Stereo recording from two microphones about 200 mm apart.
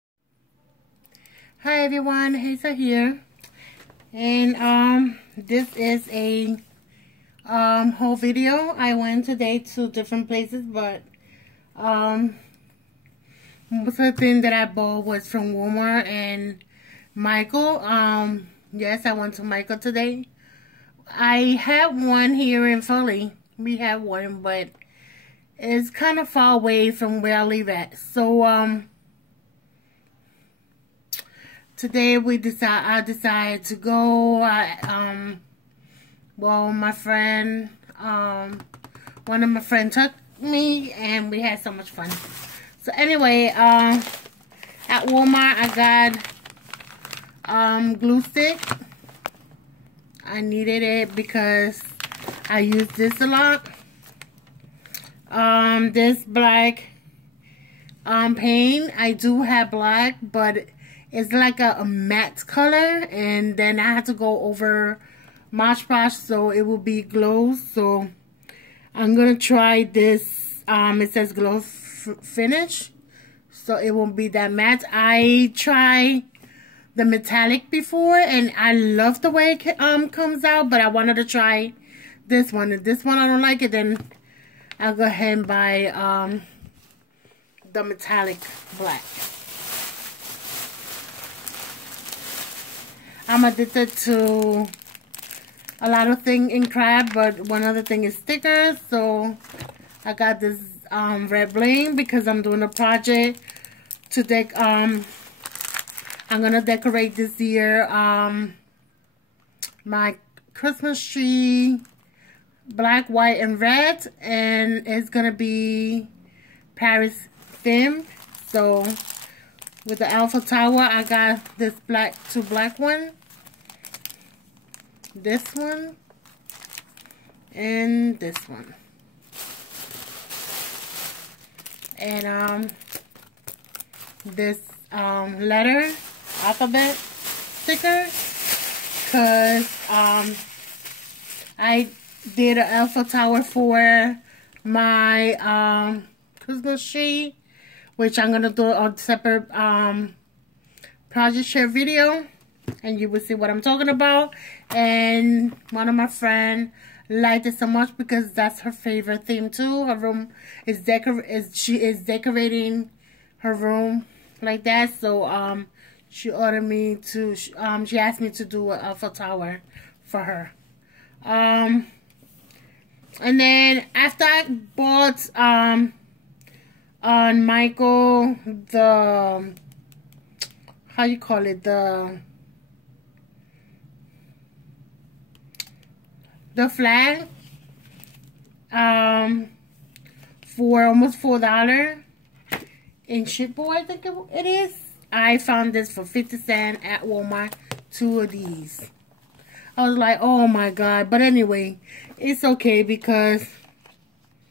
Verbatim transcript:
Hi everyone, Hazel here, and um, this is a um, whole video. I went today to different places, but um, most of the things that I bought was from Walmart and Michael. Um, yes, I went to Michael today. I have one here in Philly. We have one, but it's kind of far away from where I live at. So um. Today we decide. I decided to go. I, um, well, my friend, um, one of my friends took me, and we had so much fun. So anyway, um, at Walmart I got um glue stick. I needed it because I use this a lot. Um, this black um paint. I do have black, but it's like a, a matte color, and then I had to go over Mod Podge so it will be glow. So I'm gonna try this. Um, it says glow f finish, so it won't be that matte. I tried the metallic before, and I love the way it um comes out, but I wanted to try this one. If this one I don't like it, then I'll go ahead and buy um the metallic black. I'm addicted to a lot of things in craft, but one other thing is stickers. So I got this um, red bling because I'm doing a project to dec. Um, I'm gonna decorate this year um, my Christmas tree, black, white, and red, and it's gonna be Paris themed. So with the Eiffel Tower, I got this black, two black one, this one, and this one. And um, this um letter, alphabet sticker, cause um I did an Eiffel Tower for my um Christmas tree, which I'm gonna do a separate um, project share video, and you will see what I'm talking about. And one of my friends liked it so much because that's her favorite theme too. Her room is decor is she is decorating her room like that. So um, she ordered me to um, she asked me to do an Eiffel Tower for her. Um, and then after I bought um. on Michael, the, how you call it, the, the flag, um, for almost four dollars in shipboard, I think it is. I found this for fifty cents at Walmart, two of these. I was like, oh my God, but anyway, it's okay because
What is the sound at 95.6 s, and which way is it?
A woman's voice, 45° left (ahead or behind).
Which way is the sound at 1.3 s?
50° left (ahead or behind).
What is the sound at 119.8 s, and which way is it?
Speech, 55° left (ahead or behind).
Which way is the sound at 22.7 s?
50° left (ahead or behind).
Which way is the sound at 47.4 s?
45° left (ahead or behind).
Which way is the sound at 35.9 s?
50° left (ahead or behind).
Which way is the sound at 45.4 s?
50° left (ahead or behind).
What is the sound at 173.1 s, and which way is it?
Speech, 50° left (ahead or behind).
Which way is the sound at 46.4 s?
5° left (ahead or behind).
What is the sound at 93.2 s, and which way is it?
A woman's voice, 50° left (ahead or behind).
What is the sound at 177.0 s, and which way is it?
Speech, 50° left (ahead or behind).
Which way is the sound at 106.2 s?
50° left (ahead or behind).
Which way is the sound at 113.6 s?
50° left (ahead or behind).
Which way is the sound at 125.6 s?
15° left (ahead or behind).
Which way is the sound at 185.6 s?
55° left (ahead or behind).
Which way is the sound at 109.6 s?
50° left (ahead or behind).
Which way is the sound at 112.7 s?
50° left (ahead or behind).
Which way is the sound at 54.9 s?
50° left (ahead or behind).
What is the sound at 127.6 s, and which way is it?
Speech, 50° left (ahead or behind).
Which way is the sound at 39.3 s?
50° left (ahead or behind).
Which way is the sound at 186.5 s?
50° left (ahead or behind).